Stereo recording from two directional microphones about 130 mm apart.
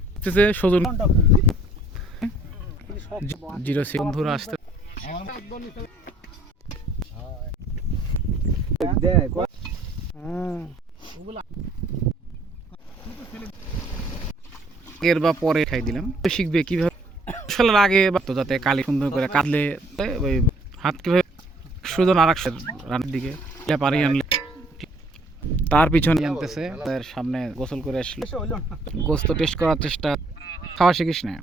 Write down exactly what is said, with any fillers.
সজল zero six বন্ধুরা আসতে এর বা পরে খাই দিলাম শিখবে কিভাবে মশলার আগে তো যাতে কালি সুন্দর করে কাটলে ওই হাত কিভাবে সুজন আর রান্নার দিকে পারি আনলে তার পিছনে আনতেছে তার সামনে গোসল করে আসলে গোস্ত টেস্ট করার চেষ্টা খাওয়া শিখিস না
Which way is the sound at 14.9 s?
5° left (ahead or behind).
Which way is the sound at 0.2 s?
10° left (ahead or behind).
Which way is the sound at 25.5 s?
10° left (ahead or behind).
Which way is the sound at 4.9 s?
90° left.